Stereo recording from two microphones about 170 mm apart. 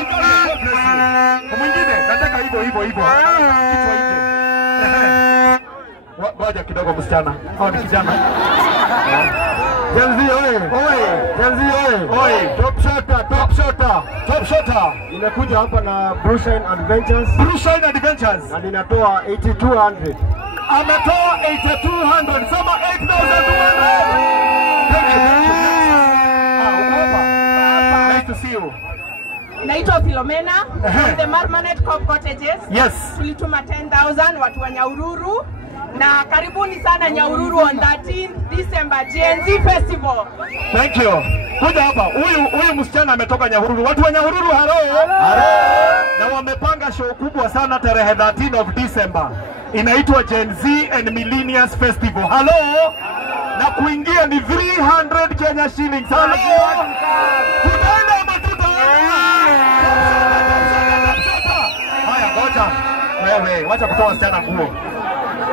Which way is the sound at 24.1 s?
70° right (ahead or behind).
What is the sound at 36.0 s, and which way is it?
Speech, 25° left (ahead or behind).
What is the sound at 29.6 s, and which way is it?
Speech, 25° left (ahead or behind).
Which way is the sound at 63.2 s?
25° left (ahead or behind).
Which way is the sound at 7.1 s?
25° left (ahead or behind).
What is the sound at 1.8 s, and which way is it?
Chicken, 65° right (ahead or behind).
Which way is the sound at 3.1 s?
65° left (ahead or behind).